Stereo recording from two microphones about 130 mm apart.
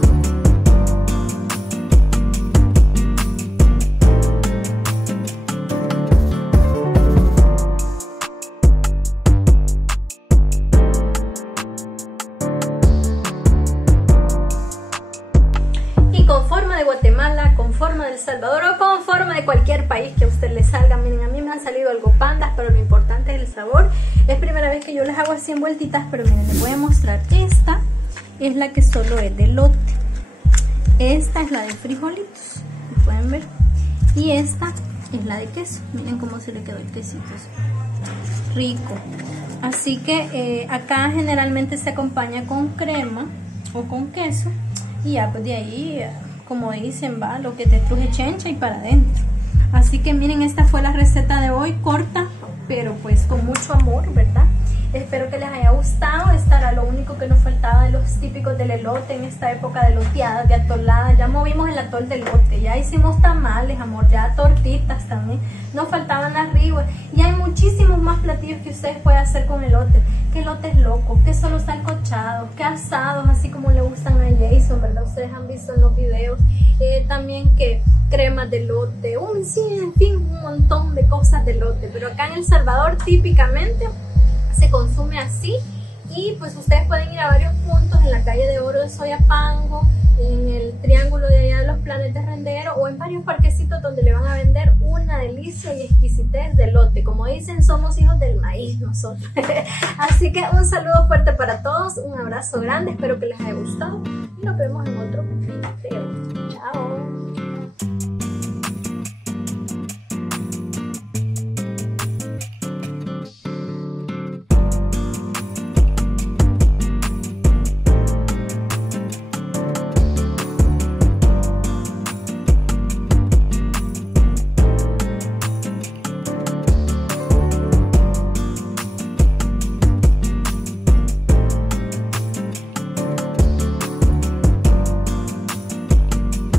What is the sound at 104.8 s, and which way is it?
Music, centre (ahead or behind).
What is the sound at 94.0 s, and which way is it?
Music, 5° right (ahead or behind).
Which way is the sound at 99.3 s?
15° right (ahead or behind).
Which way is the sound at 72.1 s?
5° right (ahead or behind).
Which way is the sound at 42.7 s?
40° right (ahead or behind).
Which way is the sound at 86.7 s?
15° right (ahead or behind).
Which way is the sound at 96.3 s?
5° right (ahead or behind).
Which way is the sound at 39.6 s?
20° right (ahead or behind).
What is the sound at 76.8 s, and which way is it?
A woman's voice, 15° right (ahead or behind).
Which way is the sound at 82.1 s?
15° right (ahead or behind).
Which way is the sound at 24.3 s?
20° right (ahead or behind).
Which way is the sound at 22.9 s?
20° right (ahead or behind).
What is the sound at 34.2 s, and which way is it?
A woman's voice, 20° right (ahead or behind).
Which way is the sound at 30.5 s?
25° right (ahead or behind).